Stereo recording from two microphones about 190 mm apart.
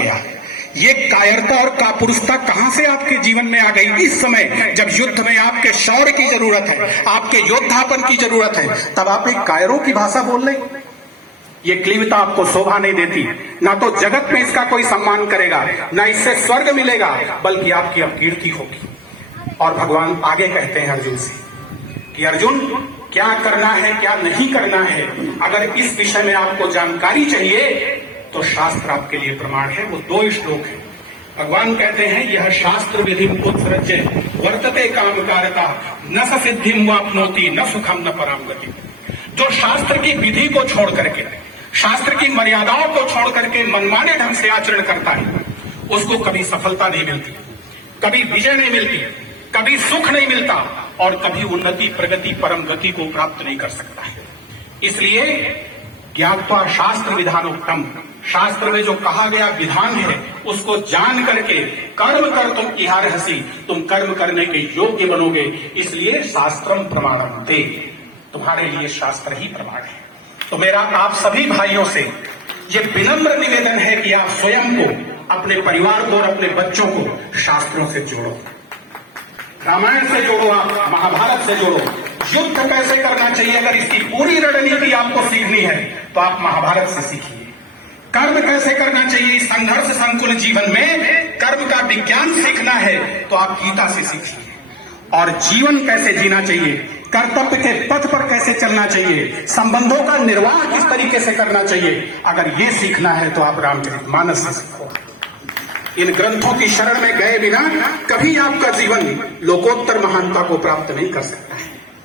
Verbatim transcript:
ये कायरता और कापुरुषता कहां से आपके जीवन में आ गई? इस समय जब युद्ध में आपके शौर्य की जरूरत है, आपके योद्धापन की जरूरत है, तब आप एक कायरों की भाषा बोल रहे? ये क्लीवता आपको शोभा नहीं देती, ना तो जगत में इसका कोई सम्मान करेगा, ना इससे स्वर्ग मिलेगा, बल्कि आपकी अपकीर्ति होगी। और भगवान आगे कहते हैं अर्जुन से कि अर्जुन, क्या करना है क्या नहीं करना है, अगर इस विषय में आपको जानकारी चाहिए तो शास्त्र आपके लिए प्रमाण है। वो दो श्लोक हैं। भगवान कहते हैं, यह शास्त्र विधि उत्सृज्य वर्तते काम कारता न स सिद्धिं वाप्नोति न सुखम न पराम गति। जो शास्त्र की विधि को छोड़ करके, शास्त्र की मर्यादाओं को छोड़ करके मनमाने ढंग से आचरण करता है, उसको कभी सफलता नहीं मिलती, कभी विजय नहीं मिलती, कभी सुख नहीं मिलता और कभी उन्नति, प्रगति, परम गति को प्राप्त नहीं कर सकता है। इसलिए ज्ञात्वा शास्त्र विधानोक्तम, शास्त्र में जो कहा गया विधान है उसको जान करके कर्म कर तुम इहारहसि, तुम कर्म करने के योग्य बनोगे। इसलिए शास्त्रम प्रमाणम ते, तुम्हारे लिए शास्त्र ही प्रमाण है। तो मेरा आप सभी भाइयों से ये विनम्र निवेदन है कि आप स्वयं को, अपने परिवार को और अपने बच्चों को शास्त्रों से जोड़ो। रामायण से जोड़ो, आप महाभारत से जोड़ो। युद्ध कैसे करना चाहिए, अगर इसकी पूरी रणनीति आपको सीखनी है तो आप महाभारत से सीखिए। कर्म कैसे करना चाहिए इस संघर्ष संकुल जीवन में, कर्म का विज्ञान सीखना है तो आप गीता से सीखिए। और जीवन कैसे जीना चाहिए, कर्तव्य के पथ पर कैसे चलना चाहिए, संबंधों का निर्वाह किस तरीके से करना चाहिए, अगर ये सीखना है तो आप रामचरितमानस से सीखो। इन ग्रंथों की शरण में गए बिना कभी आपका जीवन लोकोत्तर महानता को प्राप्त नहीं कर सकता है।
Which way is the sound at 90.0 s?
45° left (ahead or behind).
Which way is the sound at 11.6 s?
10° right (ahead or behind).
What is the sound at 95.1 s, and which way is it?
A man's voice, centre (ahead or behind).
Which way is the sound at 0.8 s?
60° left (ahead or behind).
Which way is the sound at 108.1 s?
55° left (ahead or behind).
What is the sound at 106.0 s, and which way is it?
Speech, 25° left (ahead or behind).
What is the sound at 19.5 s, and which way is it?
A man's voice, 15° left (ahead or behind).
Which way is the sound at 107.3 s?
50° left (ahead or behind).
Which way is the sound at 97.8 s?
15° right (ahead or behind).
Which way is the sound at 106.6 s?
40° left (ahead or behind).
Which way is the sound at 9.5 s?
5° left (ahead or behind).